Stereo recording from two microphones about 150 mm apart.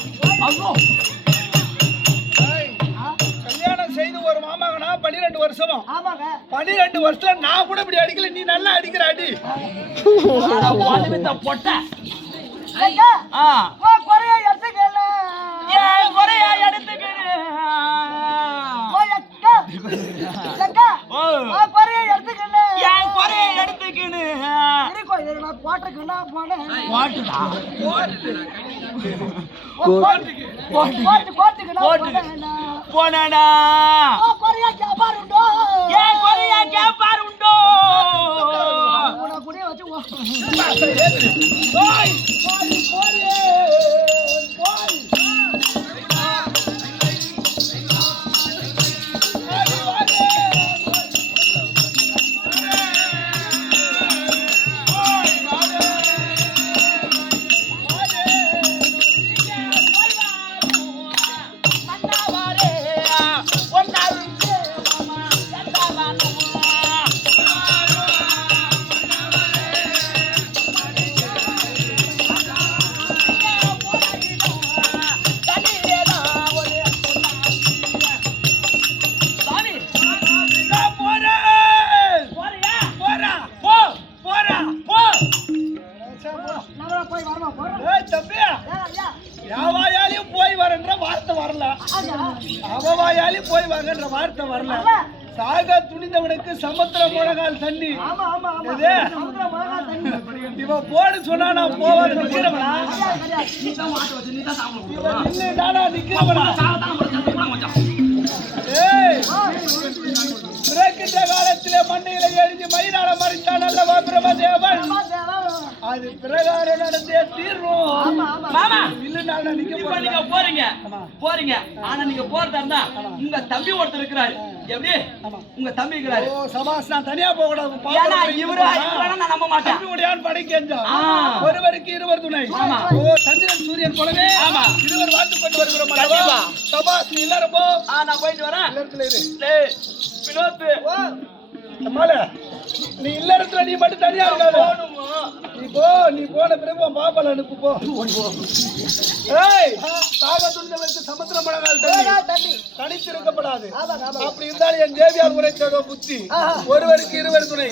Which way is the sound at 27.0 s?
5° left (ahead or behind).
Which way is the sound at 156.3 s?
20° right (ahead or behind).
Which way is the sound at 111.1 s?
5° left (ahead or behind).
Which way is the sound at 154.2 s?
Centre (ahead or behind).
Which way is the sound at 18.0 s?
5° left (ahead or behind).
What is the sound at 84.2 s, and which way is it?
Music, 5° left (ahead or behind).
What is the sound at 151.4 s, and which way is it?
A man's voice, 15° right (ahead or behind).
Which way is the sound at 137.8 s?
15° left (ahead or behind).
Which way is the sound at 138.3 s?
Centre (ahead or behind).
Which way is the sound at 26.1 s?
15° right (ahead or behind).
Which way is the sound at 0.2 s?
5° right (ahead or behind).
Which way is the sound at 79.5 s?
10° left (ahead or behind).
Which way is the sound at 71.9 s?
10° right (ahead or behind).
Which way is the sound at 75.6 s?
10° right (ahead or behind).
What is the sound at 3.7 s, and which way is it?
Music, centre (ahead or behind).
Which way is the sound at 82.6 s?
5° left (ahead or behind).